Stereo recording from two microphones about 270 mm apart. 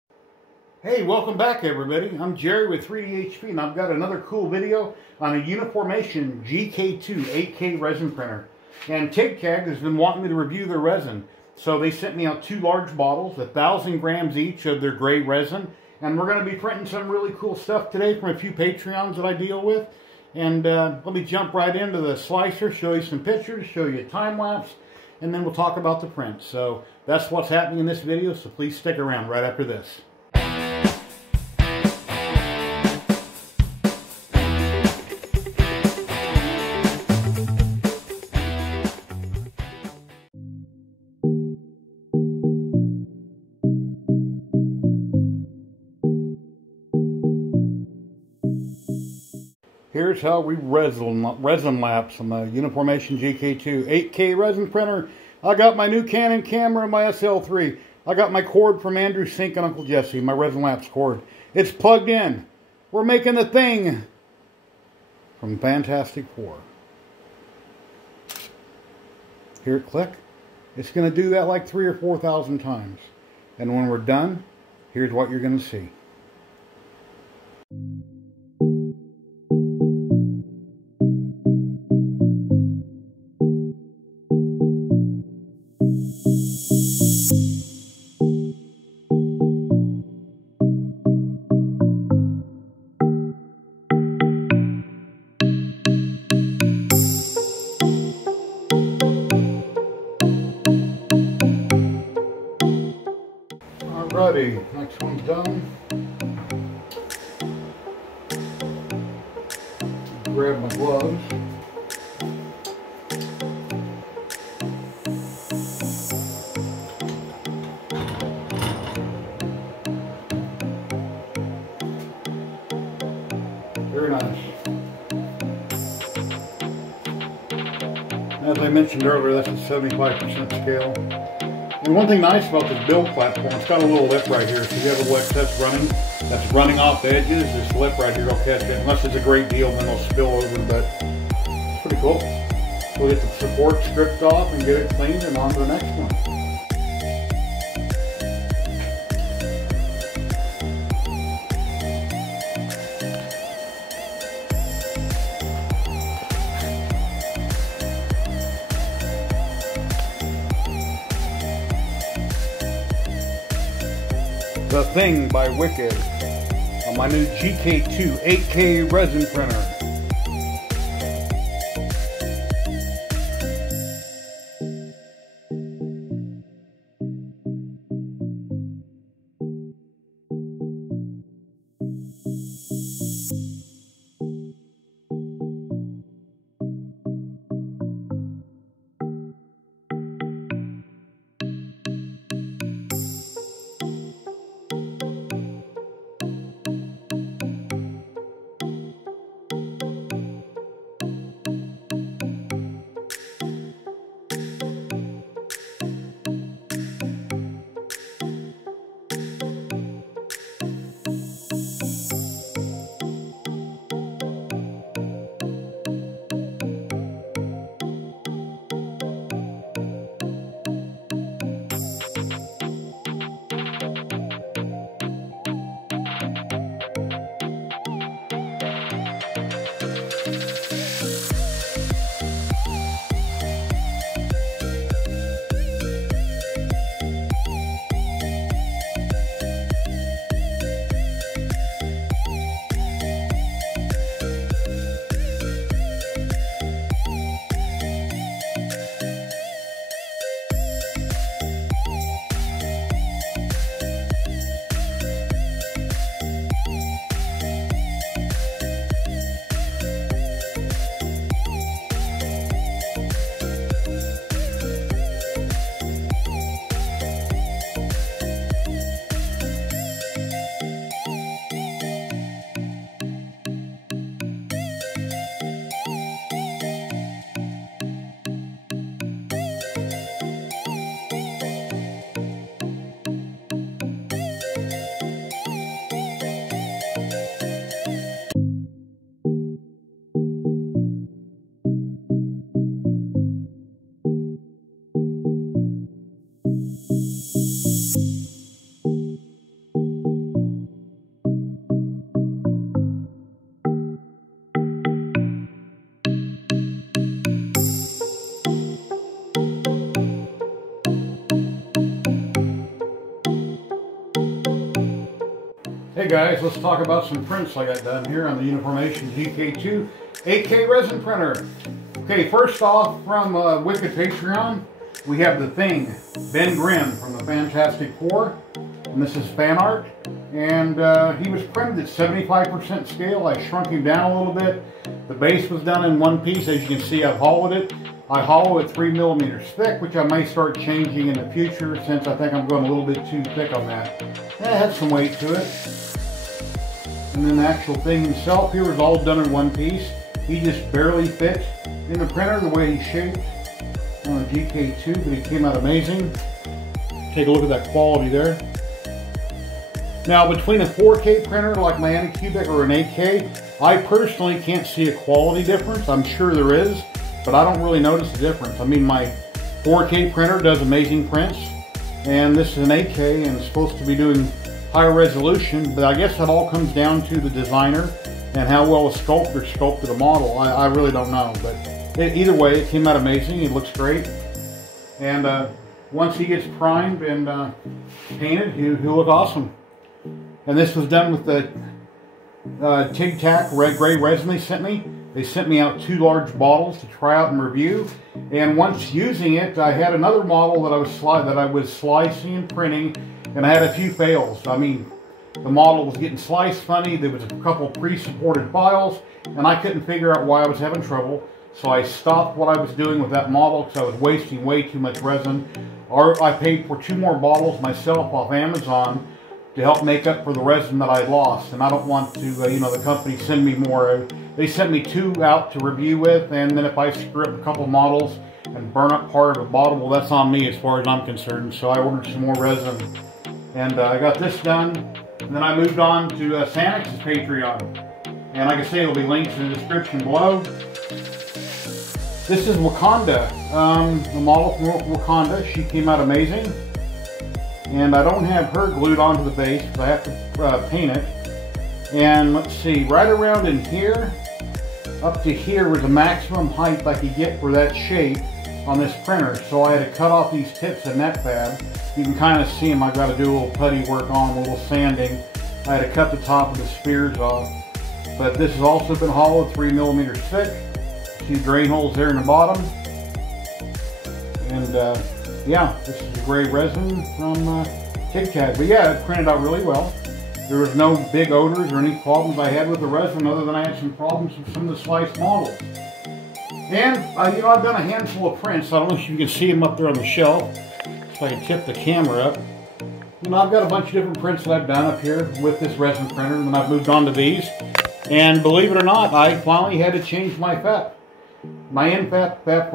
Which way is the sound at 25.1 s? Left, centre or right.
Centre.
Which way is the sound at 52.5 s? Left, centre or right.
Right.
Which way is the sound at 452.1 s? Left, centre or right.
Centre.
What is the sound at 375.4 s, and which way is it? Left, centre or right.
Speech, centre.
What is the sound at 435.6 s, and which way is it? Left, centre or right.
Speech, centre.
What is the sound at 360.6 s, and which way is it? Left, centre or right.
Speech, centre.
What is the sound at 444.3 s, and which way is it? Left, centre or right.
Speech, centre.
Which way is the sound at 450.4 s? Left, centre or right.
Centre.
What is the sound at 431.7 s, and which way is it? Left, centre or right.
Speech, centre.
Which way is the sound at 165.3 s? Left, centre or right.
Centre.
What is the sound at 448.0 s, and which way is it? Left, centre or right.
Speech, centre.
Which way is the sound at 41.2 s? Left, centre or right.
Centre.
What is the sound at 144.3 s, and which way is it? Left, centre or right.
Speech, centre.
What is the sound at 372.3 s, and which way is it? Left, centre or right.
Speech, centre.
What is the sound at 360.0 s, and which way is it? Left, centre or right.
Speech, left.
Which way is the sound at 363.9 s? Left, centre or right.
Left.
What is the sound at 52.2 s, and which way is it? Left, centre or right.
Speech, centre.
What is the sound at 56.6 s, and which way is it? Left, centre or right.
Speech, centre.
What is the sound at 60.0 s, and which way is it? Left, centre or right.
Speech, centre.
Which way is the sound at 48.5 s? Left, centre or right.
Centre.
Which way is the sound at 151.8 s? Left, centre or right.
Centre.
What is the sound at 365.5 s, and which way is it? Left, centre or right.
Speech, left.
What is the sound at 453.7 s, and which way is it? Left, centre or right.
Speech, centre.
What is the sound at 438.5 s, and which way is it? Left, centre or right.
Speech, centre.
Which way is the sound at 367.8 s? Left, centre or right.
Centre.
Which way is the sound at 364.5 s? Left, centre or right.
Centre.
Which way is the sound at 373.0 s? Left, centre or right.
Centre.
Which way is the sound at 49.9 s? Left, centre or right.
Right.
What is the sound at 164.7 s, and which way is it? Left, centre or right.
Music, centre.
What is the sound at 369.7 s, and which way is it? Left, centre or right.
Speech, centre.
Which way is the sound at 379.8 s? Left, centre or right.
Centre.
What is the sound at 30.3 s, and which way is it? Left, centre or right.
Music, centre.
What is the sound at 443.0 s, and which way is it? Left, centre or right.
Speech, centre.